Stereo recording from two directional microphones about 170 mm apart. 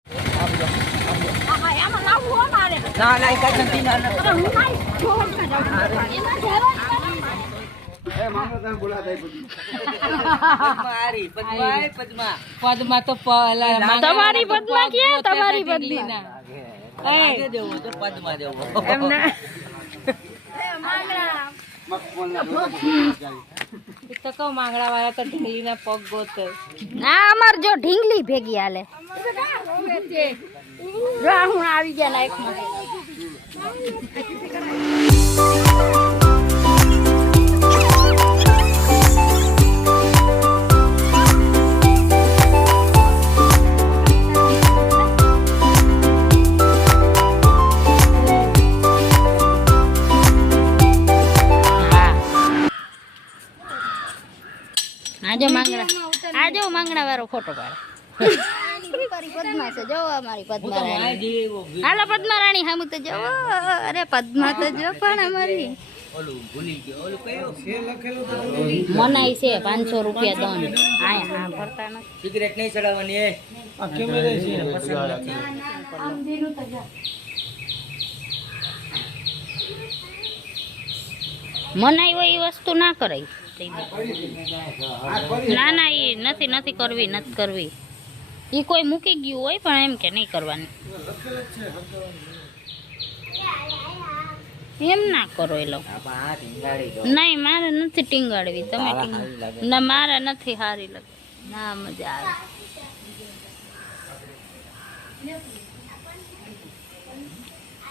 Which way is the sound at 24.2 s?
25° right (ahead or behind).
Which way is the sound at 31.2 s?
5° right (ahead or behind).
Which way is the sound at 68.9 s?
30° right (ahead or behind).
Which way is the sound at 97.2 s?
5° left (ahead or behind).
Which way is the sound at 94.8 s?
35° left (ahead or behind).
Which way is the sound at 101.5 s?
20° left (ahead or behind).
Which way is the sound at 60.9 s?
30° left (ahead or behind).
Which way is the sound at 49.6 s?
Centre (ahead or behind).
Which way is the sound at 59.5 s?
15° left (ahead or behind).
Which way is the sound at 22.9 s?
5° right (ahead or behind).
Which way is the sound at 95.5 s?
10° left (ahead or behind).